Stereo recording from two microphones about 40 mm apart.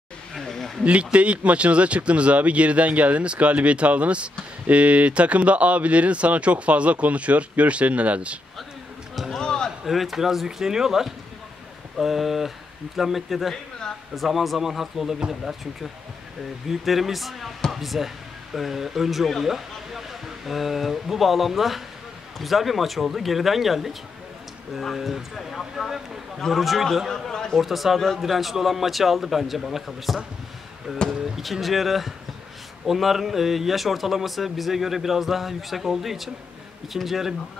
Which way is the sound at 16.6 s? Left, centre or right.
Centre.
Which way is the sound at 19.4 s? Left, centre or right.
Centre.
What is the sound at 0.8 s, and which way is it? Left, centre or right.
Speech, right.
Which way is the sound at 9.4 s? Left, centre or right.
Centre.